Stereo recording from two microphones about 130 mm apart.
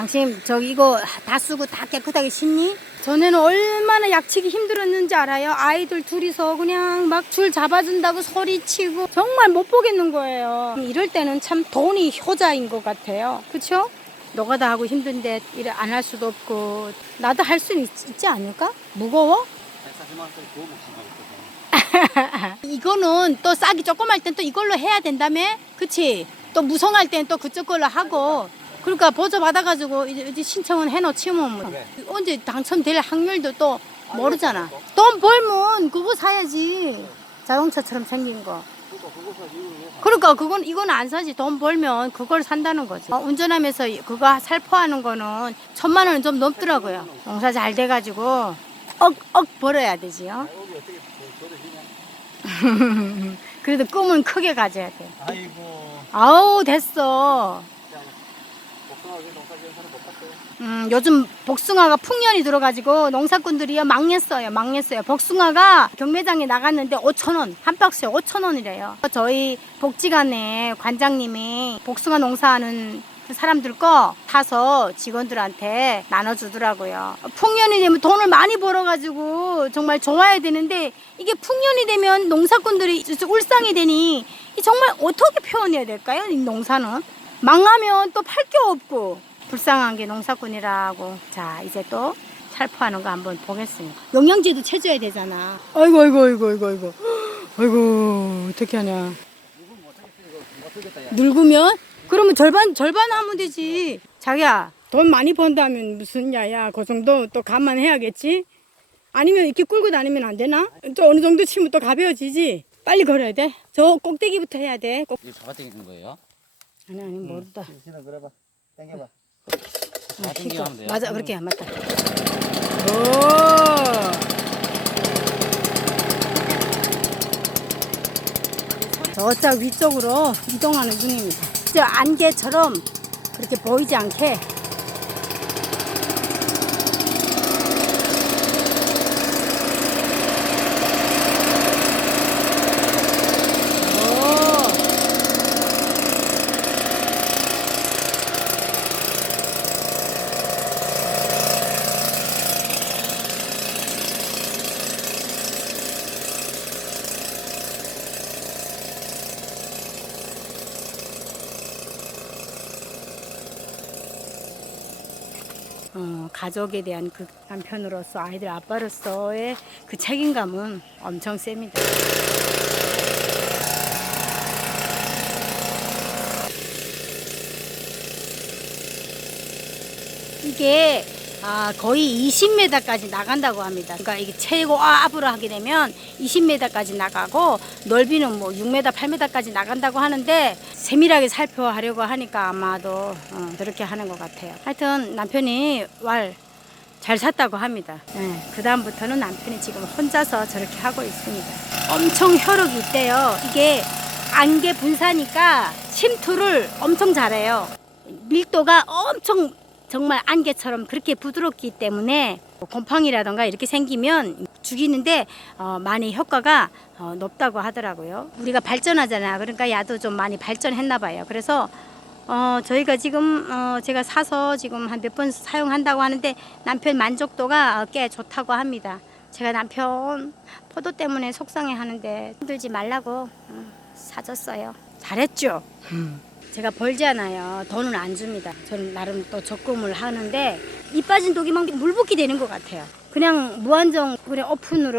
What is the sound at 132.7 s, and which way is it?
Jackhammer, 30° right (ahead or behind).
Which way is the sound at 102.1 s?
10° right (ahead or behind).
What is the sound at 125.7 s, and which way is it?
Engine, 10° right (ahead or behind).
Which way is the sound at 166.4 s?
Centre (ahead or behind).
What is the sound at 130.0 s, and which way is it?
Speech, 35° right (ahead or behind).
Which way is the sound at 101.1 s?
40° left (ahead or behind).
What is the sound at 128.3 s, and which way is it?
Jackhammer, 25° left (ahead or behind).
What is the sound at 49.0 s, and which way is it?
Speech, 10° left (ahead or behind).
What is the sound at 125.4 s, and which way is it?
Engine, 15° left (ahead or behind).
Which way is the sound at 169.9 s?
5° left (ahead or behind).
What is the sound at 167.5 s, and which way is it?
A woman's voice, 15° right (ahead or behind).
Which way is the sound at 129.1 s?
20° right (ahead or behind).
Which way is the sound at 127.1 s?
Centre (ahead or behind).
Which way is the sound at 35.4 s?
20° right (ahead or behind).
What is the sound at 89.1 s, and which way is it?
Speech, 10° left (ahead or behind).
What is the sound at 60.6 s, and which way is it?
Speech, 5° left (ahead or behind).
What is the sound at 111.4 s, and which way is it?
Speech, 70° right (ahead or behind).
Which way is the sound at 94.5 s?
65° right (ahead or behind).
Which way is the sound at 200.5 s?
Centre (ahead or behind).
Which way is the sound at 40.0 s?
Centre (ahead or behind).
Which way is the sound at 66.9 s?
10° left (ahead or behind).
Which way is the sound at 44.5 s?
Centre (ahead or behind).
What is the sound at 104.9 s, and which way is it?
Speech, 90° right.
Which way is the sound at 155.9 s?
Centre (ahead or behind).